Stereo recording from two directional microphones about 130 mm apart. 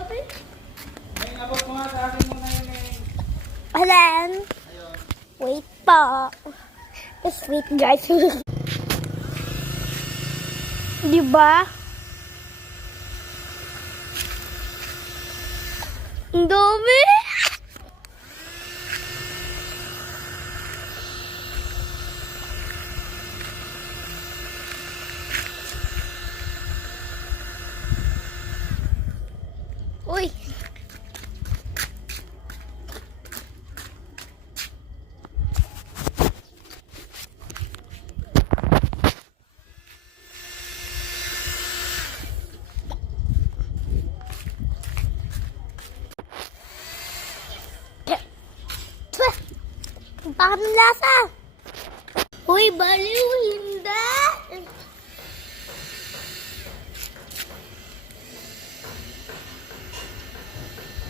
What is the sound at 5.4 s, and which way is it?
A child's voice, 10° left (ahead or behind).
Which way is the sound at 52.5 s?
55° left (ahead or behind).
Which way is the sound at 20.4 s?
20° left (ahead or behind).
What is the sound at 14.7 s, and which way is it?
Printer, 25° left (ahead or behind).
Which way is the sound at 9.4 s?
15° left (ahead or behind).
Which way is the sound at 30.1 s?
Centre (ahead or behind).